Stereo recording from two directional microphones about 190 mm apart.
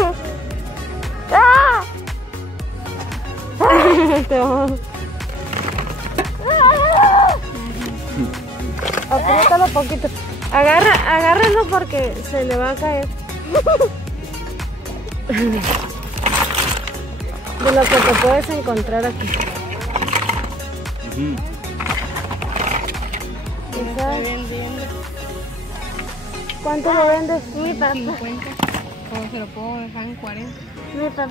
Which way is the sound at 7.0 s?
35° left (ahead or behind).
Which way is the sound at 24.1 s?
30° left (ahead or behind).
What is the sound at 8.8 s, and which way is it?
Music, 40° left (ahead or behind).